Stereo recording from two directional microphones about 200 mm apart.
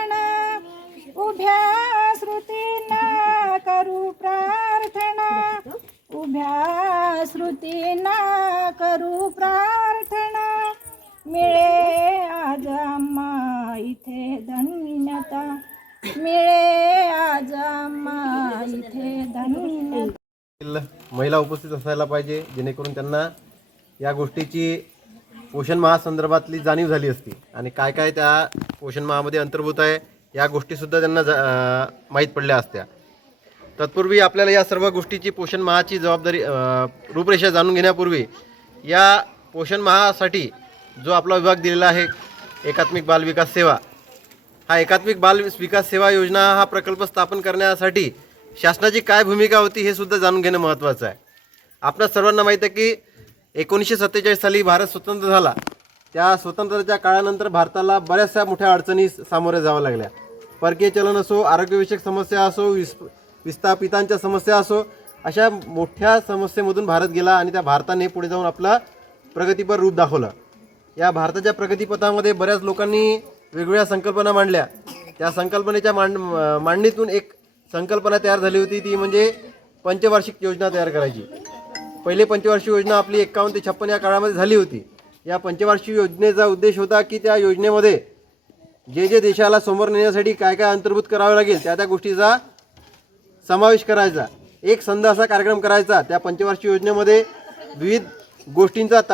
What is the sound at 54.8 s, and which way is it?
A man's voice, 25° right (ahead or behind).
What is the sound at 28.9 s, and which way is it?
A man's voice, centre (ahead or behind).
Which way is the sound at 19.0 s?
15° right (ahead or behind).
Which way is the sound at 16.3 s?
20° right (ahead or behind).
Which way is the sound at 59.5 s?
10° right (ahead or behind).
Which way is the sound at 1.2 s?
20° right (ahead or behind).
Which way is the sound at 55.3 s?
10° right (ahead or behind).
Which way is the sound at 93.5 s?
5° right (ahead or behind).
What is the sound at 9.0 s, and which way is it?
Child singing, 15° right (ahead or behind).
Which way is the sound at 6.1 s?
10° right (ahead or behind).